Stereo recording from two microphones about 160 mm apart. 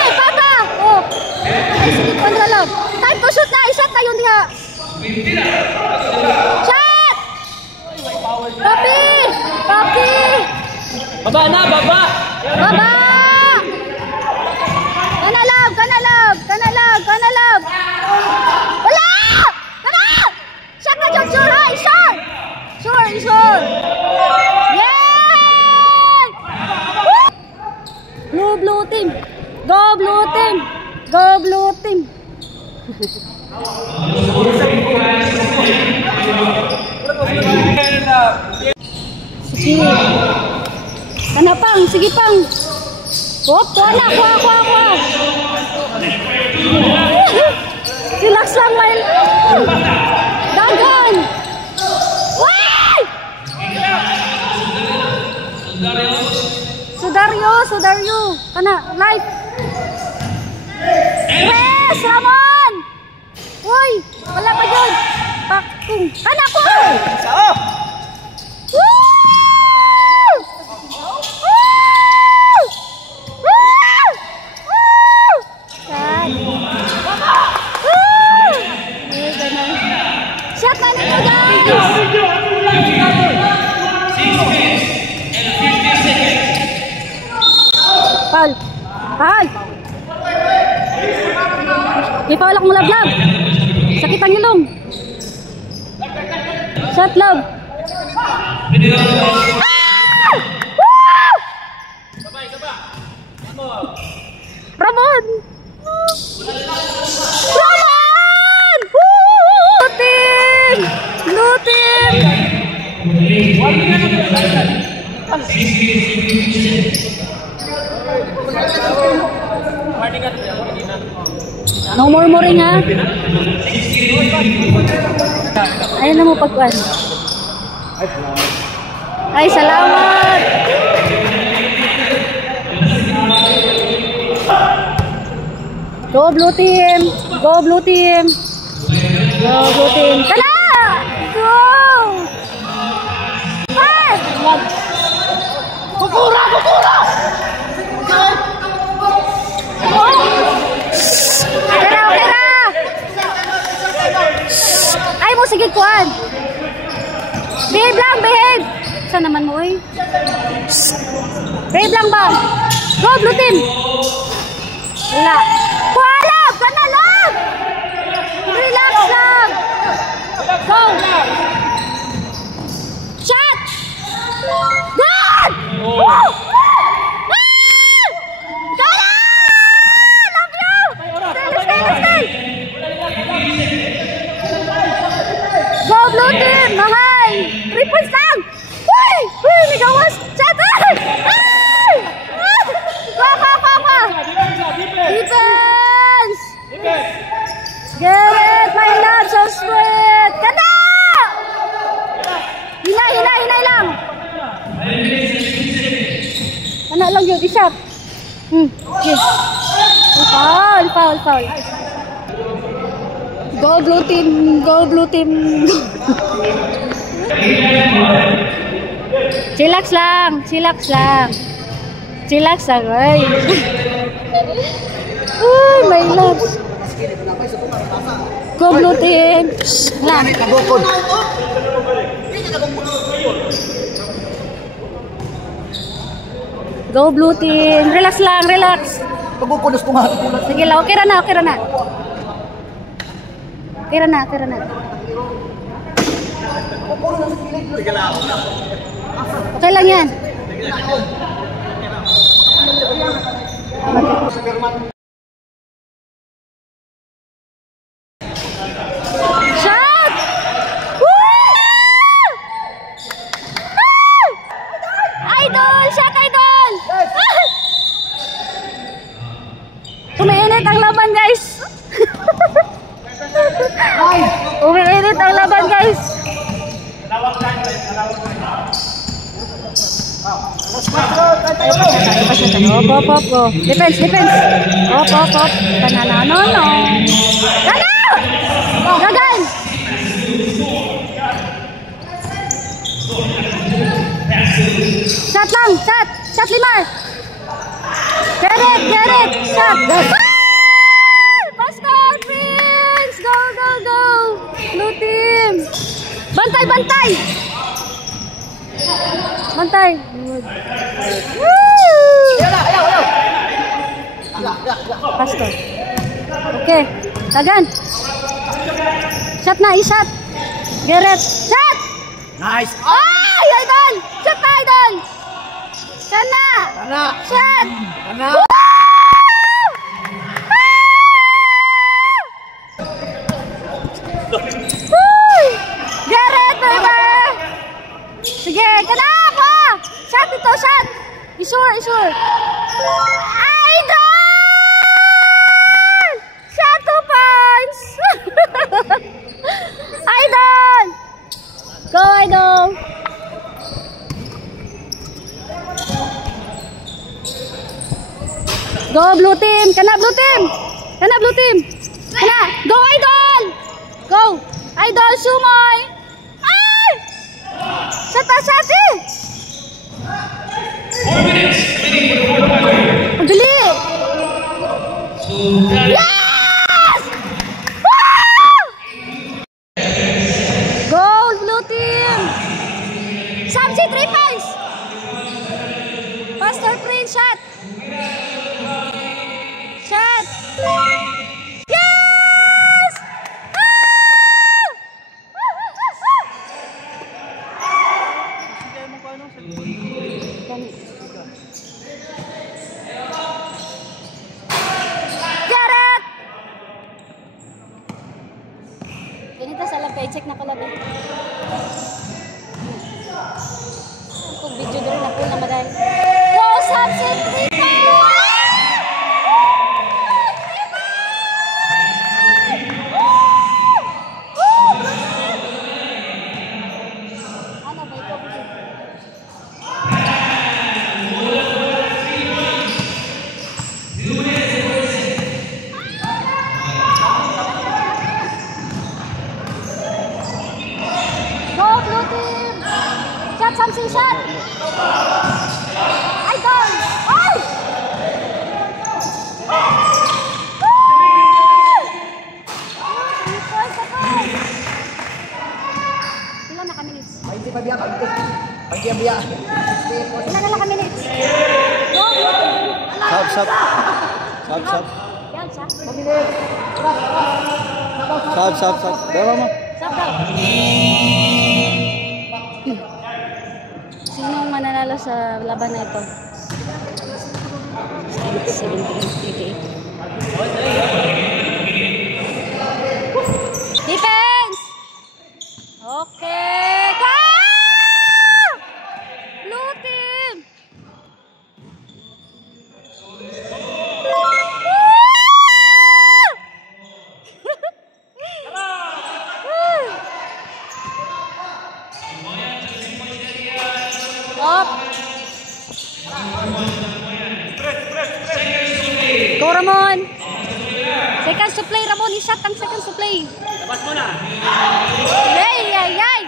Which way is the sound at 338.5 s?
15° right (ahead or behind).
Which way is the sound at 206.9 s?
20° right (ahead or behind).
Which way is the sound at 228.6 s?
25° left (ahead or behind).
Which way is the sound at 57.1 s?
5° right (ahead or behind).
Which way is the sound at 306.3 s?
30° right (ahead or behind).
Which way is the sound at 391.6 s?
20° right (ahead or behind).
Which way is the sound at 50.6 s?
30° right (ahead or behind).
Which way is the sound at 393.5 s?
15° right (ahead or behind).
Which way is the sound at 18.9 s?
25° right (ahead or behind).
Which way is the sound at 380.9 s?
20° right (ahead or behind).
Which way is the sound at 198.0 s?
20° right (ahead or behind).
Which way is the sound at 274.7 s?
15° right (ahead or behind).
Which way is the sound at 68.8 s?
30° right (ahead or behind).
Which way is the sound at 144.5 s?
30° right (ahead or behind).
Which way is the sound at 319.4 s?
20° right (ahead or behind).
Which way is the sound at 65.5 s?
20° right (ahead or behind).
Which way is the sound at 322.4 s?
5° right (ahead or behind).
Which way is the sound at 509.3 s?
20° right (ahead or behind).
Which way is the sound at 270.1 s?
20° right (ahead or behind).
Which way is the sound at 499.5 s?
20° right (ahead or behind).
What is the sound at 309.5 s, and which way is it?
Speech, 20° right (ahead or behind).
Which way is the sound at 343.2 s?
20° right (ahead or behind).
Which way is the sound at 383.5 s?
25° right (ahead or behind).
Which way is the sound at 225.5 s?
15° right (ahead or behind).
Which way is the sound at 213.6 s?
50° left (ahead or behind).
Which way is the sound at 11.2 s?
35° right (ahead or behind).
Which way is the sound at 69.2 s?
40° right (ahead or behind).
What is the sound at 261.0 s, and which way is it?
Emergency vehicle, 30° right (ahead or behind).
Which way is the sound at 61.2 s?
10° right (ahead or behind).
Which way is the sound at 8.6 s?
25° right (ahead or behind).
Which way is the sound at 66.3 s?
25° right (ahead or behind).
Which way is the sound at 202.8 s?
20° right (ahead or behind).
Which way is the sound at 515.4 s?
25° right (ahead or behind).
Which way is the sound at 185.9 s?
15° right (ahead or behind).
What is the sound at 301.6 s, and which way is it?
Child singing, 30° right (ahead or behind).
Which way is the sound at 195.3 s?
25° right (ahead or behind).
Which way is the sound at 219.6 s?
15° right (ahead or behind).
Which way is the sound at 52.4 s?
30° right (ahead or behind).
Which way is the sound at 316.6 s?
20° right (ahead or behind).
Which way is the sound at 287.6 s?
15° right (ahead or behind).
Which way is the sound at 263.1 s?
Centre (ahead or behind).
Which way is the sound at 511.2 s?
30° right (ahead or behind).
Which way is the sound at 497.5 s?
35° right (ahead or behind).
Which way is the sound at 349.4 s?
25° right (ahead or behind).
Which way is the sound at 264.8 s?
25° right (ahead or behind).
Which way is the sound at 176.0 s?
20° right (ahead or behind).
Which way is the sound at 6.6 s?
25° right (ahead or behind).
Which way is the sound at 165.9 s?
10° right (ahead or behind).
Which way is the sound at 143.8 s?
15° right (ahead or behind).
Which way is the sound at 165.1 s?
5° right (ahead or behind).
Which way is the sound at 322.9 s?
25° right (ahead or behind).